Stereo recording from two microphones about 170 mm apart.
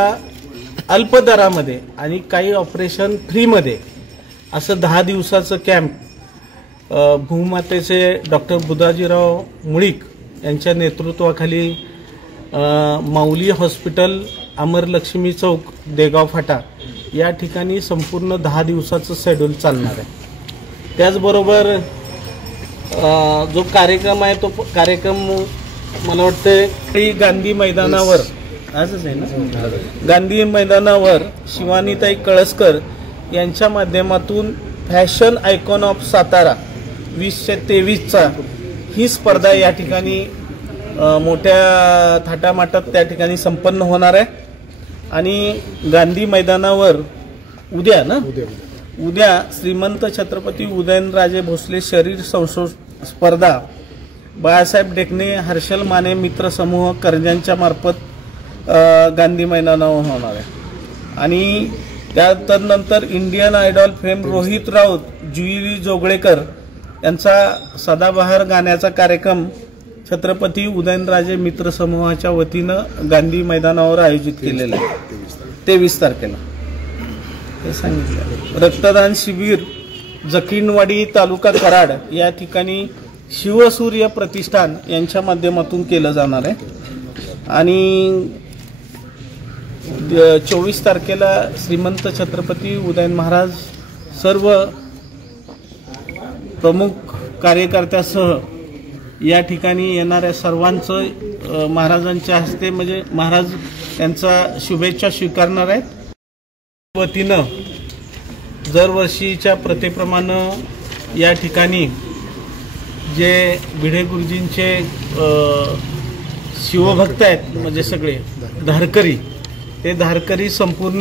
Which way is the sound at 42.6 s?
20° left (ahead or behind).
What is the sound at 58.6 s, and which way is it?
Mantra, 15° left (ahead or behind).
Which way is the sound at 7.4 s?
25° left (ahead or behind).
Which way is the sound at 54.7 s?
25° left (ahead or behind).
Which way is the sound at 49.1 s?
25° left (ahead or behind).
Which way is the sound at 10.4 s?
25° left (ahead or behind).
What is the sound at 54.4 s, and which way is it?
A man's voice, 10° left (ahead or behind).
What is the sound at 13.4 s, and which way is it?
A man's voice, 25° left (ahead or behind).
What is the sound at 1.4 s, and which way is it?
A man's voice, 25° left (ahead or behind).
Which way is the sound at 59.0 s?
25° left (ahead or behind).